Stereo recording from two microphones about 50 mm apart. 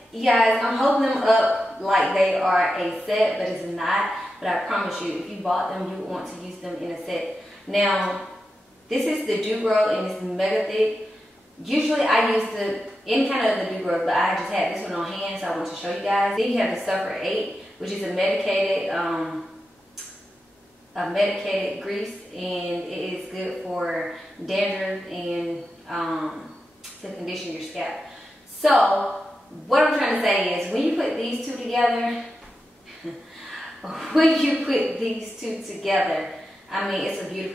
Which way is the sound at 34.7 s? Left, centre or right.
Right.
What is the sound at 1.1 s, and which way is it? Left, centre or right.
A woman's voice, centre.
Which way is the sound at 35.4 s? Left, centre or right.
Centre.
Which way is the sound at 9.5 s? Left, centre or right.
Centre.